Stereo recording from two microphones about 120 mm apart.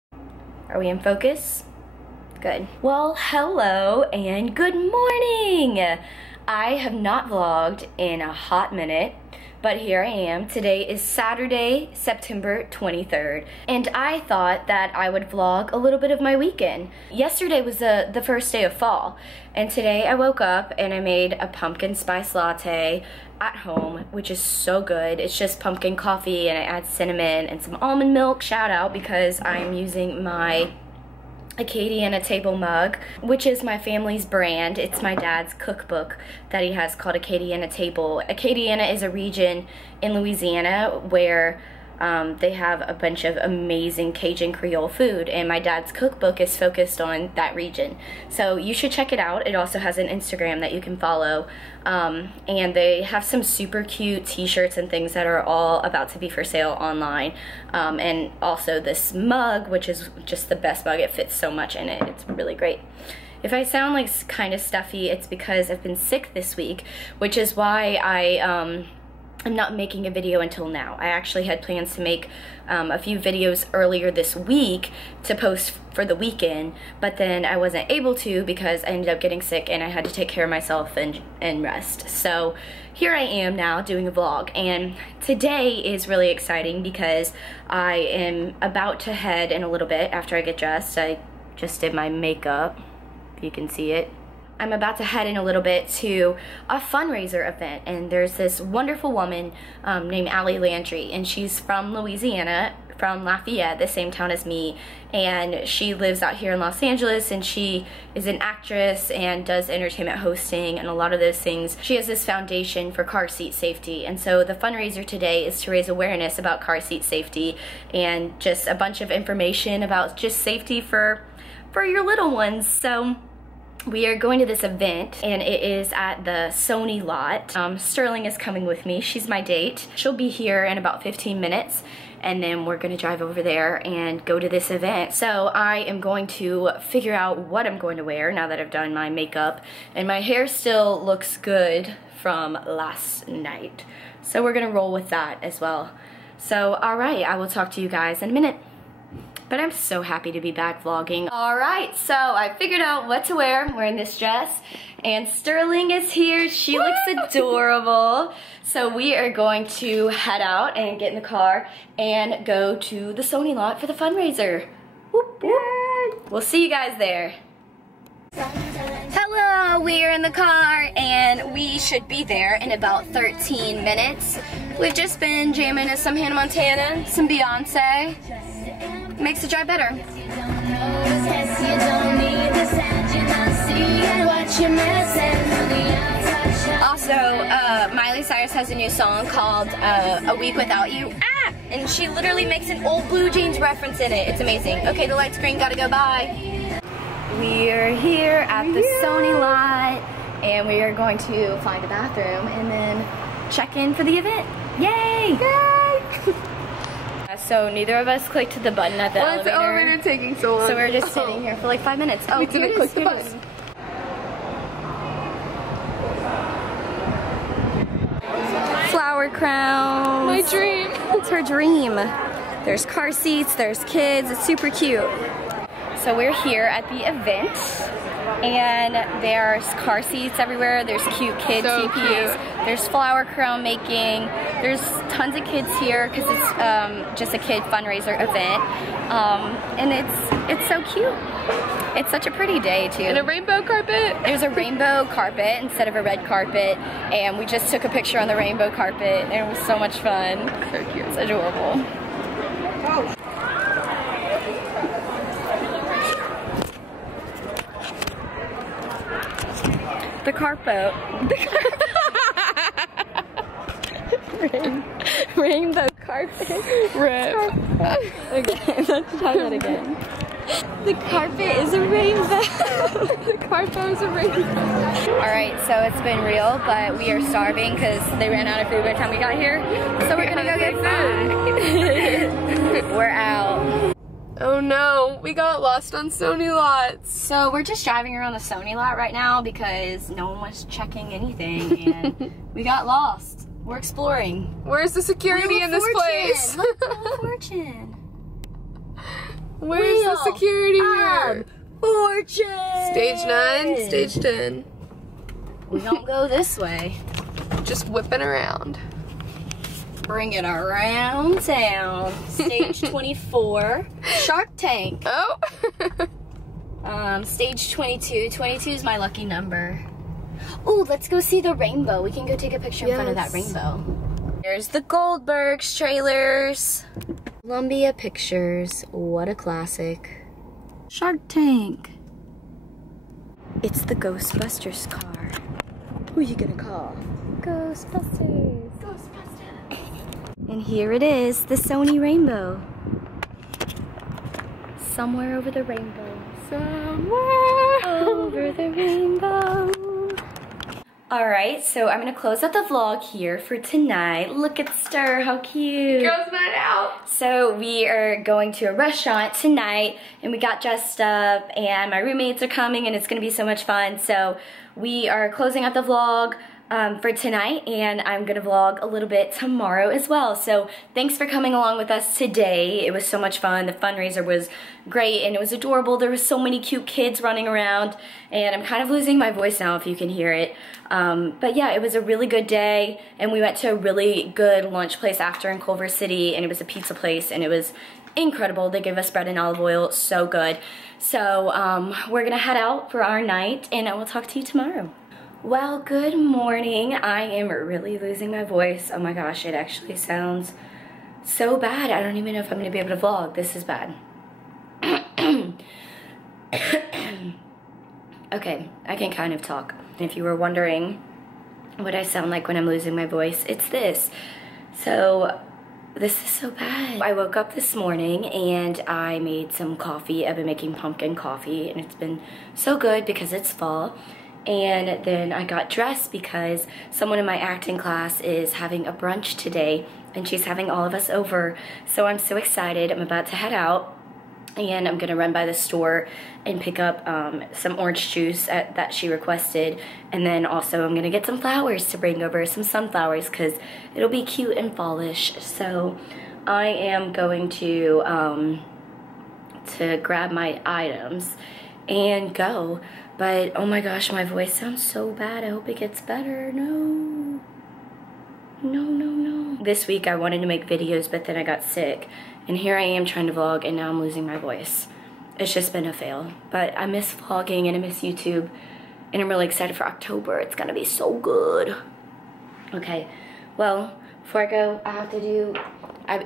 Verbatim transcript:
Are we in focus? Good. Well, hello and good morning! I have not vlogged in a hot minute, but here I am. Today is Saturday, September twenty-third, and I thought that I would vlog a little bit of my weekend. Yesterday was the, the first day of fall, and today I woke up and I made a pumpkin spice latte at home, which is so good. It's just pumpkin coffee and I add cinnamon and some almond milk. Shout out because I'm using my Acadiana table mug, which is my family's brand. It's my dad's cookbook that he has called Acadiana Table. Acadiana is a region in Louisiana where um, they have a bunch of amazing Cajun Creole food, and my dad's cookbook is focused on that region. So you should check it out. It also has an Instagram that you can follow, um, and they have some super cute t-shirts and things that are all about to be for sale online, um, and also this mug, which is just the best mug. It fits so much in it. It's really great. If I sound like kind of stuffy, it's because I've been sick this week, which is why I um, I'm not making a video until now. I actually had plans to make um, a few videos earlier this week to post for the weekend, but then I wasn't able to because I ended up getting sick and I had to take care of myself and, and rest. So here I am now doing a vlog, and today is really exciting because I am about to head in a little bit after I get dressed. I just did my makeup, if you can see it. I'm about to head in a little bit to a fundraiser event, and there's this wonderful woman um, named Allie Landry, and she's from Louisiana, from Lafayette, the same town as me, and she lives out here in Los Angeles, and she is an actress and does entertainment hosting and a lot of those things. She has this foundation for car seat safety, and so the fundraiser today is to raise awareness about car seat safety and just a bunch of information about just safety for for your little ones. So we are going to this event, and it is at the Sony lot. Um, Sterling is coming with me. She's my date. She'll be here in about fifteen minutes, and then we're gonna drive over there and go to this event. So I am going to figure out what I'm going to wear now that I've done my makeup, and my hair still looks good from last night. So we're gonna roll with that as well. So, all right, I will talk to you guys in a minute. But I'm so happy to be back vlogging. Alright, so I figured out what to wear. I'm wearing this dress, and Sterling is here. She Woo! Looks adorable. So we are going to head out and get in the car and go to the Sony lot for the fundraiser. Whoop, whoop. We'll see you guys there. Hello, we are in the car and we should be there in about thirteen minutes. We've just been jamming to some Hannah Montana, some Beyonce. Makes the drive better. Also, uh, Miley Cyrus has a new song called uh, A Week Without You. Ah! And she literally makes an old Blue Jeans reference in it. It's amazing. Okay, the light's green, gotta go by. We're here at the yeah. Sony lot, and we are going to find a bathroom and then check in for the event. Yay! Yay! So neither of us clicked the button at the well, elevator. Well, it's over, it's taking so long. So we're just sitting oh. here for like five minutes. Oh, we didn't click the button. Flower crown. My dream. It's her dream. There's car seats, there's kids, it's super cute. So we're here at the event, and there's car seats everywhere, there's cute kid so teepees, cute. There's flower crown making, there's tons of kids here because it's um, just a kid fundraiser event, um, and it's it's so cute. It's such a pretty day too. And a rainbow carpet. There's a rainbow carpet instead of a red carpet, and we just took a picture on the rainbow carpet, and it was so much fun. So cute. It's adorable. Oh. The carp boat. The Rain, rainbow carpet. Rip. Carpet. Okay, let's try that again. The carpet is a rainbow. The carpet is a rainbow. Alright, so it's been real, but we are starving because they ran out of food by the time we got here. So we're gonna go get food. We're out. Oh no, we got lost on Sony Lots. So we're just driving around the Sony lot right now because no one was checking anything and we got lost. We're exploring. Where's the security Wheel in this fortune. place? Look, Wheel of Fortune. Where's Wheel the security here? Fortune. Stage nine, stage ten. We don't go this way. Just whipping around. Bring it around town. Stage twenty-four, Shark Tank. Oh. um, stage twenty-two. twenty-two is my lucky number. Oh, let's go see the rainbow. We can go take a picture yes. in front of that rainbow. There's the Goldbergs trailers. Columbia Pictures. What a classic. Shark Tank. It's the Ghostbusters car. Who are you gonna call? Ghostbusters. Ghostbusters. And here it is, the Sony rainbow. Somewhere over the rainbow. Somewhere over the rainbow. Alright, so I'm gonna close out the vlog here for tonight. Look at Stir, how cute. Girls' night out. So we are going to a restaurant tonight and we got dressed up and my roommates are coming and it's gonna be so much fun. So we are closing out the vlog um, for tonight and I'm gonna vlog a little bit tomorrow as well. So thanks for coming along with us today. It was so much fun. The fundraiser was great and it was adorable. There were so many cute kids running around and I'm kind of losing my voice now if you can hear it. Um, but yeah, it was a really good day and we went to a really good lunch place after in Culver City and it was a pizza place and it was incredible. They gave us bread and olive oil, so good. So um, we're gonna head out for our night and I will talk to you tomorrow. Well, good morning. I am really losing my voice. Oh my gosh, it actually sounds so bad. I don't even know if I'm gonna be able to vlog. This is bad. Okay, I can kind of talk. If you were wondering what I sound like when I'm losing my voice, it's this. So, this is so bad. I woke up this morning and I made some coffee. I've been making pumpkin coffee and it's been so good because it's fall. And then I got dressed because someone in my acting class is having a brunch today and she's having all of us over. So I'm so excited. I'm about to head out. And I'm gonna run by the store and pick up um, some orange juice at, that she requested, and then also I'm gonna get some flowers to bring over, some sunflowers, because it'll be cute and fallish. So I am going to um, to grab my items and go. But oh my gosh, my voice sounds so bad. I hope it gets better. No, no, no, no. This week I wanted to make videos, but then I got sick. And here I am trying to vlog and now I'm losing my voice. It's just been a fail. But I miss vlogging and I miss YouTube. And I'm really excited for October. It's gonna be so good. Okay, well, before I go, I have to do, I,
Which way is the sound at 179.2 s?
5° right (ahead or behind).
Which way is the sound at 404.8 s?
Centre (ahead or behind).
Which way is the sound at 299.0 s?
Centre (ahead or behind).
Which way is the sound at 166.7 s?
Centre (ahead or behind).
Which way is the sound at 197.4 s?
20° right (ahead or behind).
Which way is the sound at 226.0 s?
5° left (ahead or behind).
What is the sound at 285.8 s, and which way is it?
A woman's voice, centre (ahead or behind).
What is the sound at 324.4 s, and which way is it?
A woman's voice, centre (ahead or behind).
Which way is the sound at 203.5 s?
25° right (ahead or behind).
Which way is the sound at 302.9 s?
Centre (ahead or behind).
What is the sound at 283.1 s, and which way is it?
A woman's voice, centre (ahead or behind).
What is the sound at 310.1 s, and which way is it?
A woman's voice, centre (ahead or behind).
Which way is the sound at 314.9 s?
Centre (ahead or behind).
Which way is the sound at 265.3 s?
20° right (ahead or behind).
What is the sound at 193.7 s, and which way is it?
A woman's voice, centre (ahead or behind).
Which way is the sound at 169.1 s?
5° right (ahead or behind).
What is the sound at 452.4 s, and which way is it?
Speech, centre (ahead or behind).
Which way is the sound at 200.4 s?
25° right (ahead or behind).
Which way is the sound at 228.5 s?
10° left (ahead or behind).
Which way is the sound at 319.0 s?
5° right (ahead or behind).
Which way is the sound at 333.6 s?
Centre (ahead or behind).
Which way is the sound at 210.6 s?
15° right (ahead or behind).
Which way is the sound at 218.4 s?
Centre (ahead or behind).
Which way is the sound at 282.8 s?
15° right (ahead or behind).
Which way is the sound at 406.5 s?
Centre (ahead or behind).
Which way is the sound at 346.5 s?
5° left (ahead or behind).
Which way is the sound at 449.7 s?
Centre (ahead or behind).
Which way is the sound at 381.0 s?
Centre (ahead or behind).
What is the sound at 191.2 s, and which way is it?
Speech, 5° right (ahead or behind).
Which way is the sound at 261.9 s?
15° right (ahead or behind).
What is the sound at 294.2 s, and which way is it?
A woman's voice, centre (ahead or behind).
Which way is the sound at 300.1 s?
Centre (ahead or behind).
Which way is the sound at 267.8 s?
5° left (ahead or behind).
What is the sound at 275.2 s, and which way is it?
A woman's voice, 5° right (ahead or behind).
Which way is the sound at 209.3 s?
35° right (ahead or behind).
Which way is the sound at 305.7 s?
Centre (ahead or behind).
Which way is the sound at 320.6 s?
15° right (ahead or behind).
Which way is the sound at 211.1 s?
25° right (ahead or behind).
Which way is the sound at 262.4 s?
15° right (ahead or behind).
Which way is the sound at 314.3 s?
15° right (ahead or behind).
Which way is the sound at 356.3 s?
10° right (ahead or behind).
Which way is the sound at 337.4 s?
Centre (ahead or behind).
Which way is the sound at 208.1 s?
Centre (ahead or behind).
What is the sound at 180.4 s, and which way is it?
Music, centre (ahead or behind).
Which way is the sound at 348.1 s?
10° right (ahead or behind).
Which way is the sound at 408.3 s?
Centre (ahead or behind).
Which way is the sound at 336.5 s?
Centre (ahead or behind).